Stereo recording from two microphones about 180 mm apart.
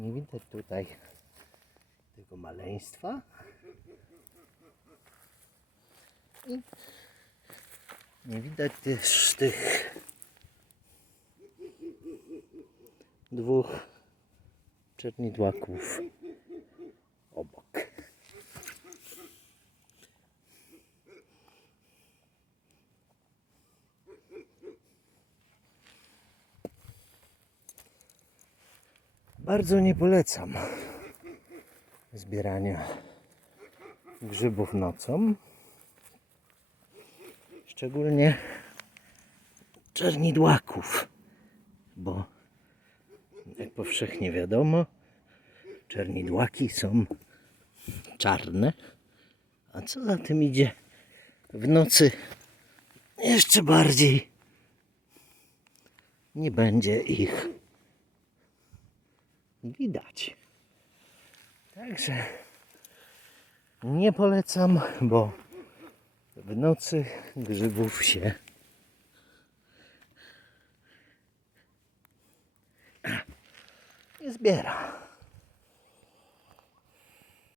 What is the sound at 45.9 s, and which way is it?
Speech, 15° left (ahead or behind).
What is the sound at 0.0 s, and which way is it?
Speech, 15° left (ahead or behind).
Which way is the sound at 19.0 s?
30° left (ahead or behind).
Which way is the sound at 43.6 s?
10° left (ahead or behind).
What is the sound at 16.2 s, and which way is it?
Hoot, 35° right (ahead or behind).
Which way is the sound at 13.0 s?
15° left (ahead or behind).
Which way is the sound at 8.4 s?
15° left (ahead or behind).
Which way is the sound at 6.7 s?
20° left (ahead or behind).